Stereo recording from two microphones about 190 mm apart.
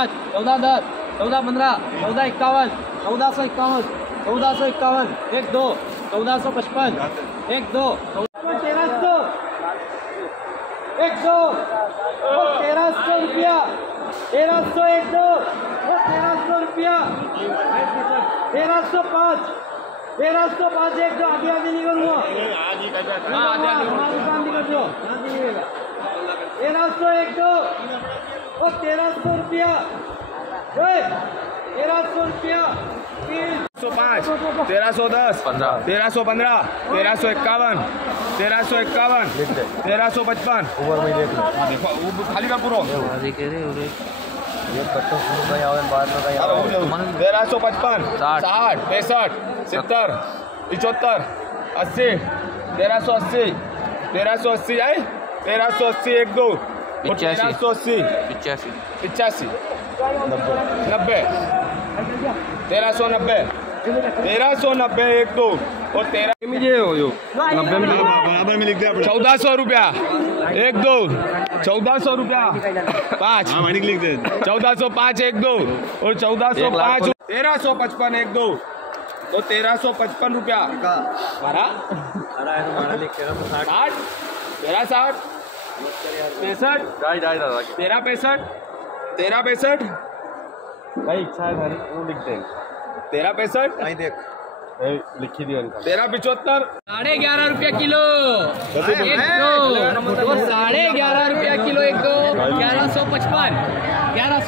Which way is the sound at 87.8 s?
55° right (ahead or behind).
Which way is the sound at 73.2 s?
40° right (ahead or behind).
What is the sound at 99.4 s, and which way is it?
Speech, 15° right (ahead or behind).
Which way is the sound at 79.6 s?
50° right (ahead or behind).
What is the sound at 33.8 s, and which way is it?
A man's voice, 45° right (ahead or behind).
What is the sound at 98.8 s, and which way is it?
Speech, 35° right (ahead or behind).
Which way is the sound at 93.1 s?
45° right (ahead or behind).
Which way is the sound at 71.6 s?
50° right (ahead or behind).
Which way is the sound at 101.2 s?
60° right (ahead or behind).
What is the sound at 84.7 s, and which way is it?
Speech, 35° right (ahead or behind).